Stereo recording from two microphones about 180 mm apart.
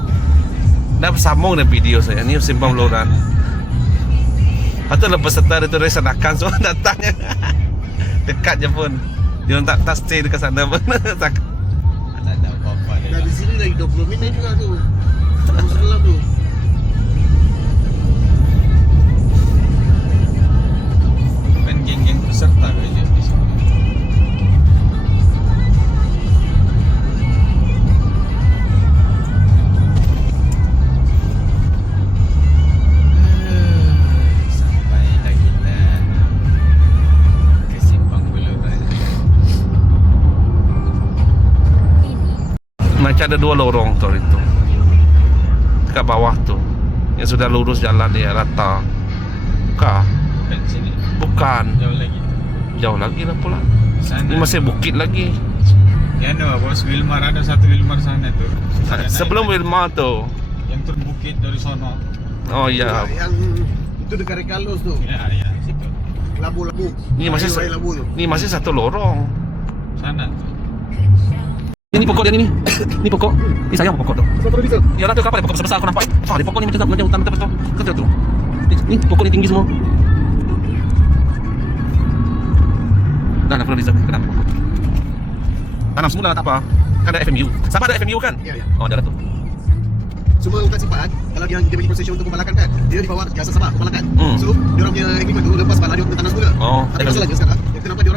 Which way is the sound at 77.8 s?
15° right (ahead or behind).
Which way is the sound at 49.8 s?
5° right (ahead or behind).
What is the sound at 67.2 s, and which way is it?
Speech, 5° right (ahead or behind).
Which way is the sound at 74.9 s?
25° right (ahead or behind).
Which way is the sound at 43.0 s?
10° right (ahead or behind).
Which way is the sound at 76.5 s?
30° right (ahead or behind).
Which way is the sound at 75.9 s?
15° right (ahead or behind).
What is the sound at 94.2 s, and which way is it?
Speech, 15° right (ahead or behind).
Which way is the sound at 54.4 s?
5° right (ahead or behind).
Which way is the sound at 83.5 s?
20° right (ahead or behind).